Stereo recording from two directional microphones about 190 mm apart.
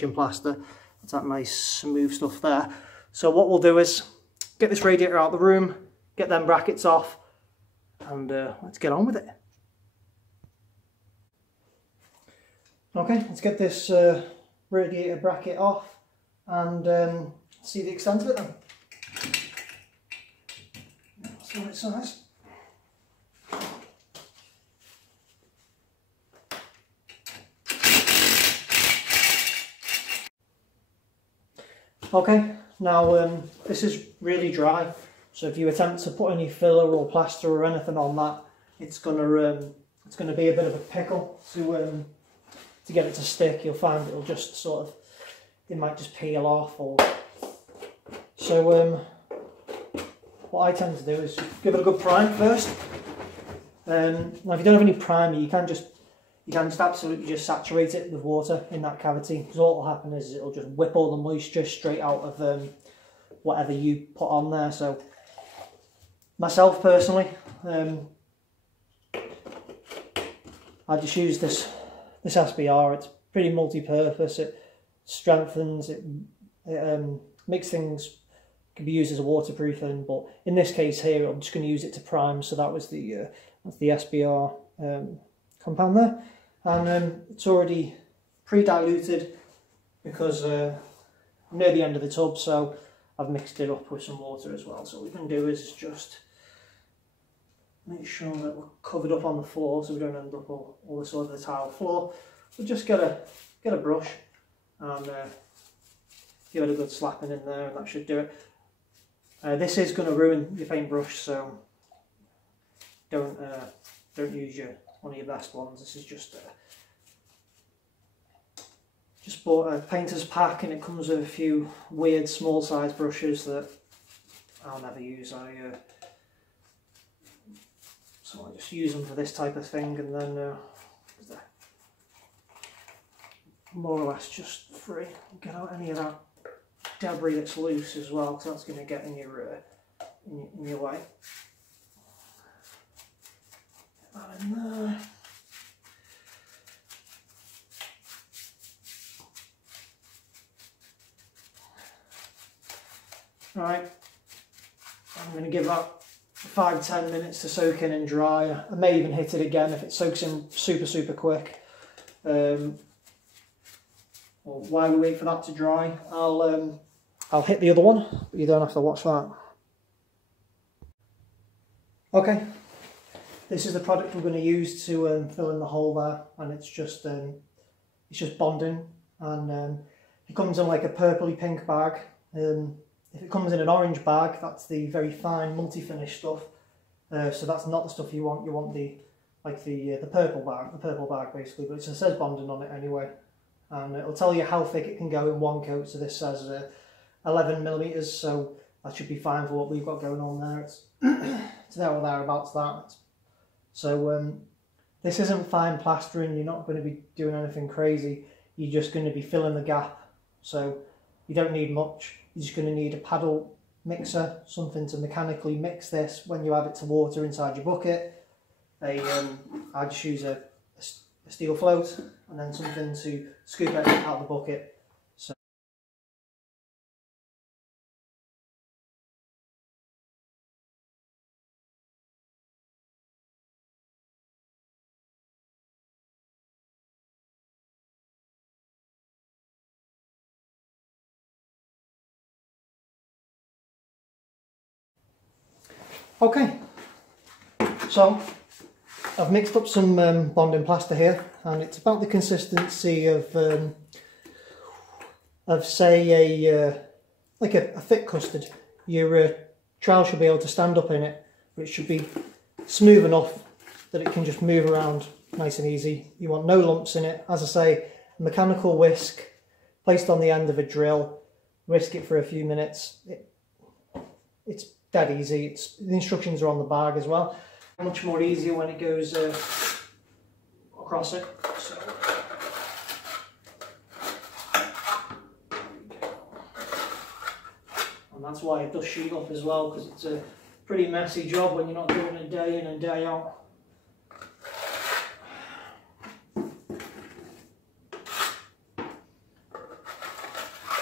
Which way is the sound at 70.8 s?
20° right (ahead or behind).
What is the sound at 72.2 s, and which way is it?
Speech, 40° right (ahead or behind).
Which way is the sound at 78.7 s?
35° right (ahead or behind).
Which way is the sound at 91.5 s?
25° right (ahead or behind).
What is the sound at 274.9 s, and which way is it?
Speech, 25° right (ahead or behind).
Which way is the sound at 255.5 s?
30° right (ahead or behind).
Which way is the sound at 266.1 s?
30° right (ahead or behind).